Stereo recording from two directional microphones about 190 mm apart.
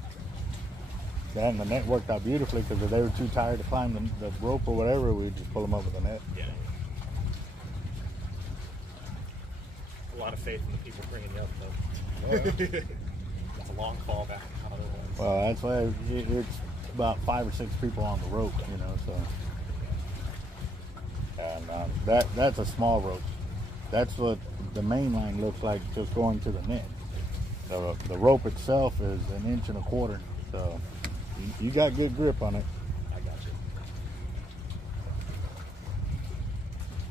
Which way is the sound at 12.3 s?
45° right (ahead or behind).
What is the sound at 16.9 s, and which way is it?
Speech, 20° right (ahead or behind).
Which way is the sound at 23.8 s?
25° right (ahead or behind).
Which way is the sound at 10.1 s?
45° right (ahead or behind).